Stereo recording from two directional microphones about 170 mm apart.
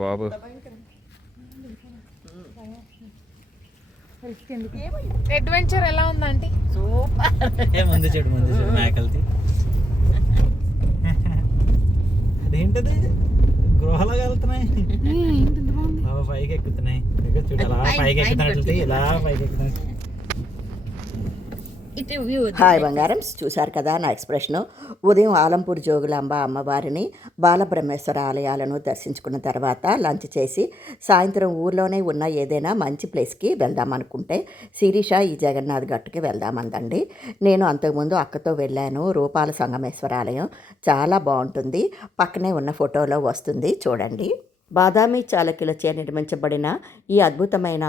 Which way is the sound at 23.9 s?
20° right (ahead or behind).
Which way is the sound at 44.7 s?
20° left (ahead or behind).